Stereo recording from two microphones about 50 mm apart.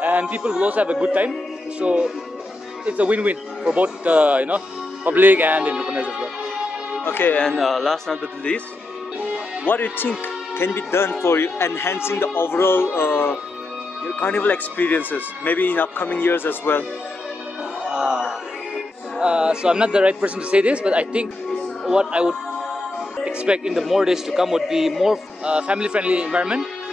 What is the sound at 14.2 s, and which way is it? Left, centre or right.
Speech, left.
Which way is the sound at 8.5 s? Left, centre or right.
Left.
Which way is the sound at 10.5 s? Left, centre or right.
Left.